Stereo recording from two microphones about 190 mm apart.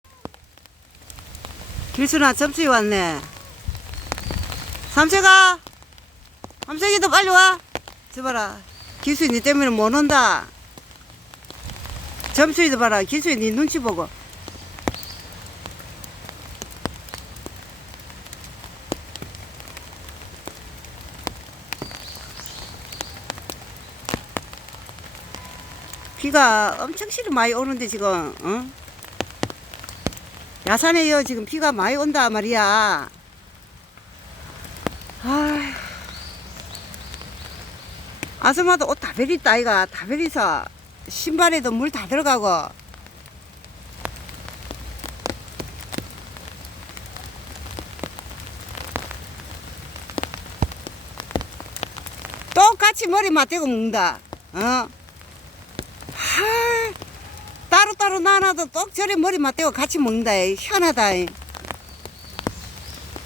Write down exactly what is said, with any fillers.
길순아 접시 왔네. 삼색아, 삼색이도 빨리 와. 저봐라, 길순이 때문에 못 온다. 점수이도 봐라, 길순이 네 눈치 보고. 비가 엄청 실이 많이 오는데 지금 어? 야산에요 지금 비가 많이 온다 말이야. 아휴. 아줌마도 옷 다 베렸다 아이가. 다 베리서 신발에도 물 다 들어가고. 똑같이 머리 맞대고 먹는다. 어? 하, 따로따로 나눠도 똑 저리 머리 맞대고 같이 먹는다. 희한하다.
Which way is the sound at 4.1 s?
15° left (ahead or behind).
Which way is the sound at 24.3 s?
10° left (ahead or behind).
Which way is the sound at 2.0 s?
5° left (ahead or behind).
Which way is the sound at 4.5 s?
30° left (ahead or behind).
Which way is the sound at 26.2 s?
5° left (ahead or behind).